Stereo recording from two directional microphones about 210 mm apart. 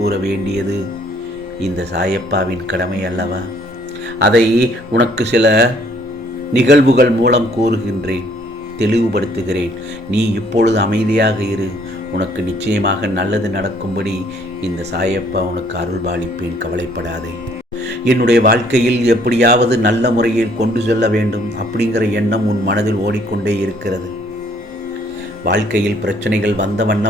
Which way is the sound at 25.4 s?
55° right (ahead or behind).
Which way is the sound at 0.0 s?
50° right (ahead or behind).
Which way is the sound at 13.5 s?
50° right (ahead or behind).